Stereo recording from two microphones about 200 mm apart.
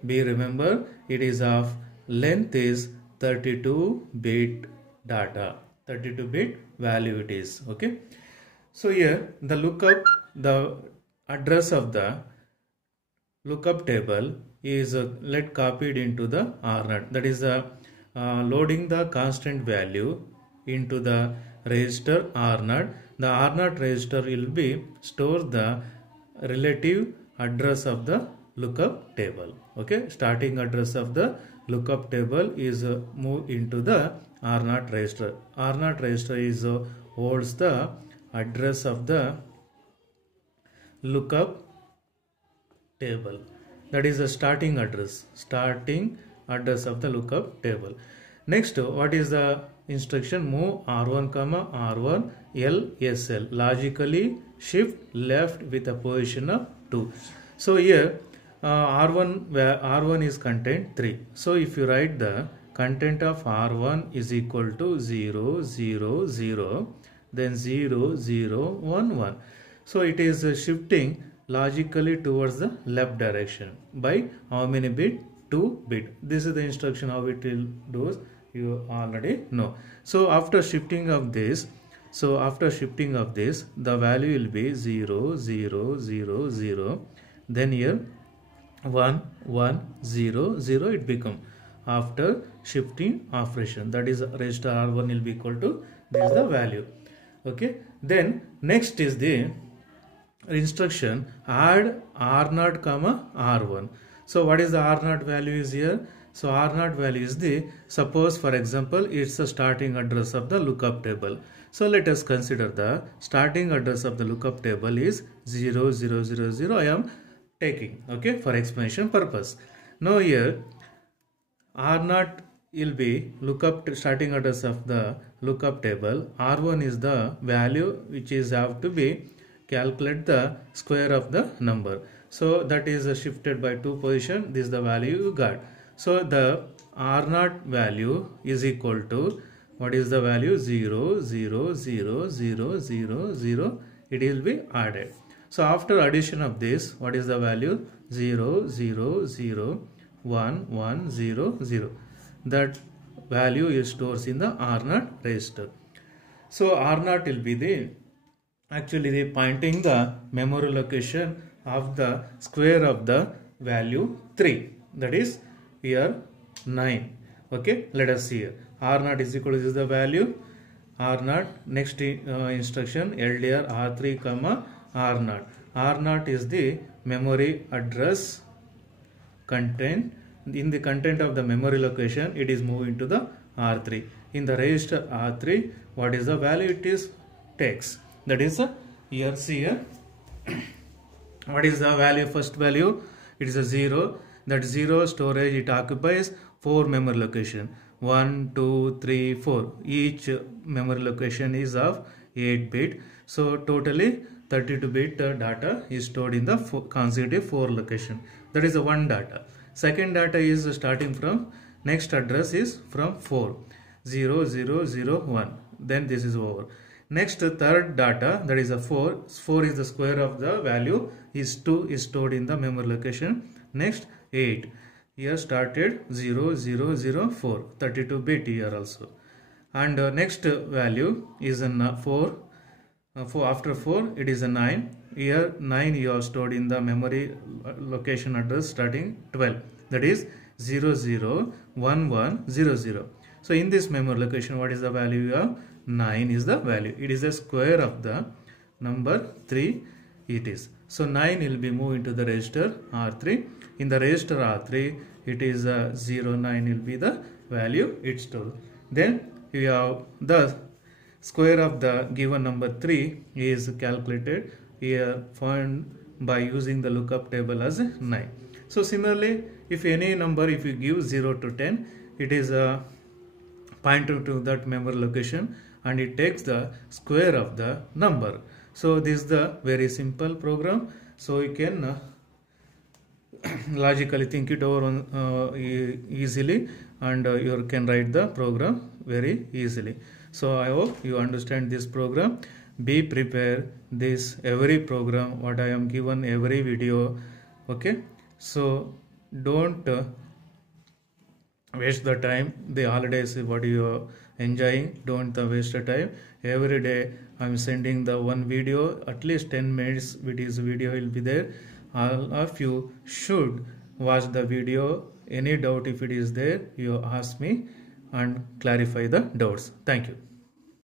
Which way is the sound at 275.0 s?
55° right (ahead or behind).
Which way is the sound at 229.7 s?
55° right (ahead or behind).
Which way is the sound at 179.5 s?
50° right (ahead or behind).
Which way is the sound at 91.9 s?
50° right (ahead or behind).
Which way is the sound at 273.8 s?
50° right (ahead or behind).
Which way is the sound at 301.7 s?
50° right (ahead or behind).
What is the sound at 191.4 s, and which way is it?
Speech, 55° right (ahead or behind).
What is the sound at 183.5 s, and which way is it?
Speech, 50° right (ahead or behind).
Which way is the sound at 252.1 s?
50° right (ahead or behind).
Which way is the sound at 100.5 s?
45° right (ahead or behind).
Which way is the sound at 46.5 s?
50° right (ahead or behind).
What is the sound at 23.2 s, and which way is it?
Speech, 50° right (ahead or behind).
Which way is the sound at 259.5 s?
55° right (ahead or behind).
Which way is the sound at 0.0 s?
50° right (ahead or behind).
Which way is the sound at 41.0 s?
45° right (ahead or behind).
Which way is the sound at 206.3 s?
55° right (ahead or behind).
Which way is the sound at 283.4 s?
50° right (ahead or behind).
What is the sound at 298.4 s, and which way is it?
Speech, 50° right (ahead or behind).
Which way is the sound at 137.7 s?
50° right (ahead or behind).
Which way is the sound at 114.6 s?
55° right (ahead or behind).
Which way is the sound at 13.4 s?
45° right (ahead or behind).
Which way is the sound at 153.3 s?
50° right (ahead or behind).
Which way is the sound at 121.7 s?
50° right (ahead or behind).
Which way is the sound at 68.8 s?
50° right (ahead or behind).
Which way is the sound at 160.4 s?
40° right (ahead or behind).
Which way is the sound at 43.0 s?
45° right (ahead or behind).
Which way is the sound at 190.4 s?
45° right (ahead or behind).